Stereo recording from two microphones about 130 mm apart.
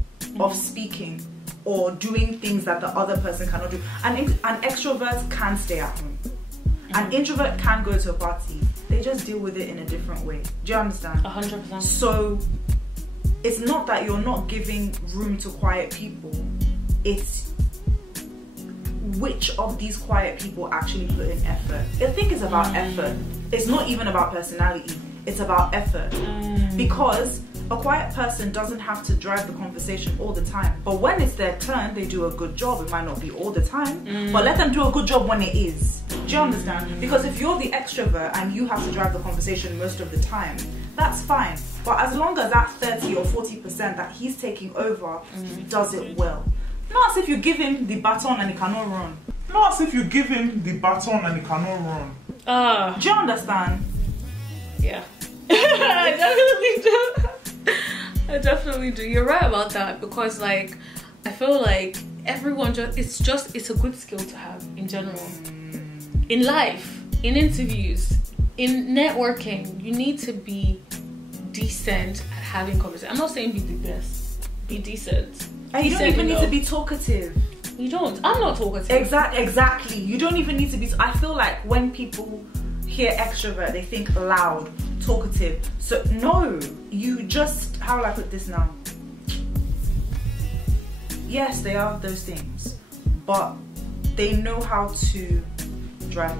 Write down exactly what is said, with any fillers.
mm-hmm. of speaking or doing things that the other person cannot do. An, an extrovert can stay at home. Mm-hmm. An introvert can go to a party. They just deal with it in a different way. Do you understand? one hundred percent. So it's not that you're not giving room to quiet people. It's which of these quiet people actually put in effort. I think it's about mm. effort. It's not even about personality. It's about effort. Mm. Because a quiet person doesn't have to drive the conversation all the time. But when it's their turn, they do a good job. It might not be all the time, mm. but let them do a good job when it is. Do you understand? Because if you're the extrovert and you have to drive the conversation most of the time, that's fine. But as long as that thirty or forty percent that he's taking over mm. does it well. Not as if you give him the baton and he cannot run. Not as if you give him the baton and he cannot run. Uh, do you understand? Yeah. I definitely do. I definitely do. You're right about that, because like I feel like everyone just it's just it's a good skill to have in general. Mm. In life, in interviews, in networking, you need to be decent at having conversation. I'm not saying be the best. Be decent. And you don't even need to be talkative. You don't. I'm not talkative. Exactly. Exactly. You don't even need to be. I feel like when people hear extrovert, they think loud, talkative. So no, you just. How will I put this now? Yes, they are those things, but they know how to drive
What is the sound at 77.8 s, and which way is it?
A woman's voice, centre (ahead or behind).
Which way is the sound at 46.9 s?
15° right (ahead or behind).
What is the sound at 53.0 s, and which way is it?
Speech, 15° right (ahead or behind).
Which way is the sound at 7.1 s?
15° right (ahead or behind).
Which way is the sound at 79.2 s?
10° right (ahead or behind).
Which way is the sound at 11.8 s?
15° right (ahead or behind).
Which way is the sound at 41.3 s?
20° right (ahead or behind).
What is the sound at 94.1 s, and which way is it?
A woman's voice, 10° right (ahead or behind).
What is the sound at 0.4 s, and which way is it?
A woman's voice, 15° right (ahead or behind).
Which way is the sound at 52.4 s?
Centre (ahead or behind).